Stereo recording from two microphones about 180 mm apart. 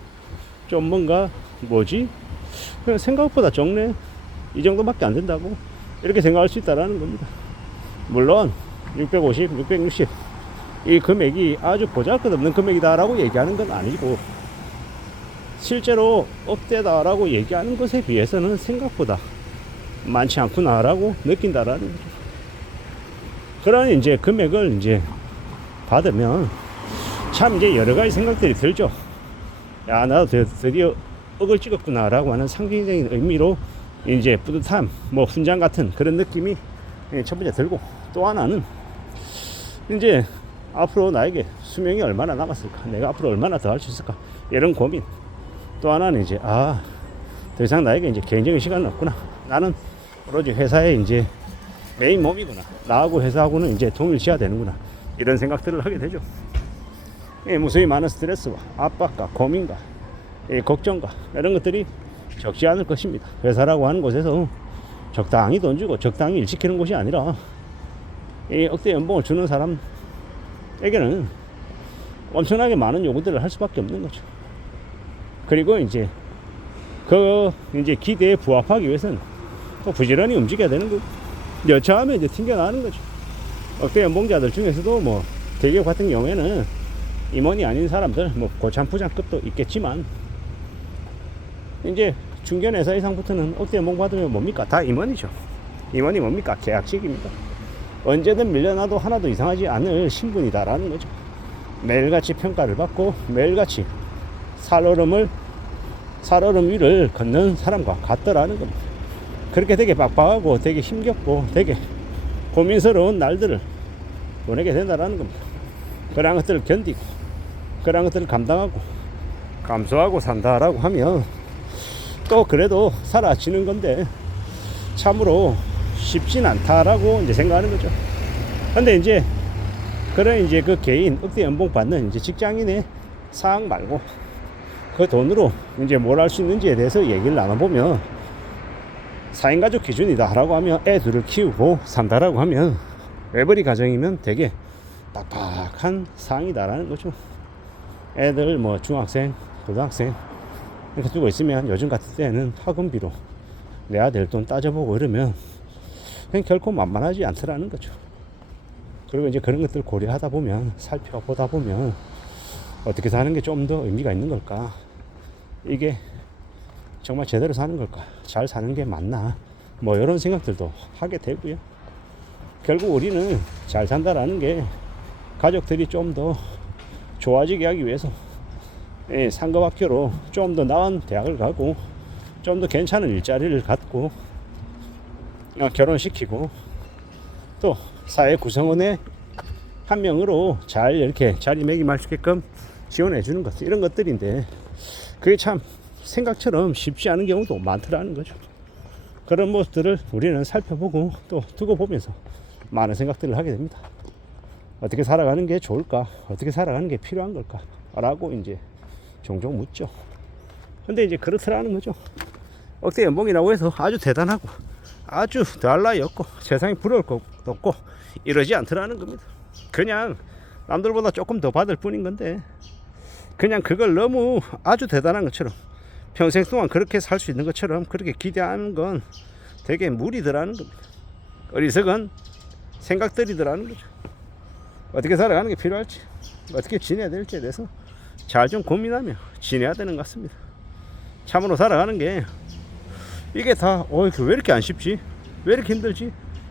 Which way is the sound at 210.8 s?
40° right (ahead or behind).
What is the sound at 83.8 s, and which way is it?
Speech, 30° right (ahead or behind).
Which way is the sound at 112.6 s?
30° right (ahead or behind).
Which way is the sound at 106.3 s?
30° right (ahead or behind).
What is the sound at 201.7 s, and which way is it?
A man's voice, 30° right (ahead or behind).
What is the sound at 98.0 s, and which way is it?
Speech, 25° right (ahead or behind).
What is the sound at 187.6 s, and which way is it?
Speech, 30° right (ahead or behind).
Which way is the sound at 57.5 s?
20° right (ahead or behind).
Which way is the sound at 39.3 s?
30° right (ahead or behind).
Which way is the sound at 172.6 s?
30° right (ahead or behind).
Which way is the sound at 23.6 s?
35° right (ahead or behind).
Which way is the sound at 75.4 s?
30° right (ahead or behind).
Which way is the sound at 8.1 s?
30° right (ahead or behind).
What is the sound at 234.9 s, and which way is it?
Speech, 15° left (ahead or behind).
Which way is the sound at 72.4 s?
30° right (ahead or behind).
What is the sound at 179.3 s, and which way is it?
Speech, 30° right (ahead or behind).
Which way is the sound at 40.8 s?
25° right (ahead or behind).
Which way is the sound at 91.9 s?
25° right (ahead or behind).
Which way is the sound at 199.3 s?
35° right (ahead or behind).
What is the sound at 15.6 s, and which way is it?
Speech, 30° right (ahead or behind).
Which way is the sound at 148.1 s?
30° right (ahead or behind).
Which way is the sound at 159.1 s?
30° right (ahead or behind).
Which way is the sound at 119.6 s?
10° right (ahead or behind).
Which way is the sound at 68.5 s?
30° right (ahead or behind).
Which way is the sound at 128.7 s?
35° right (ahead or behind).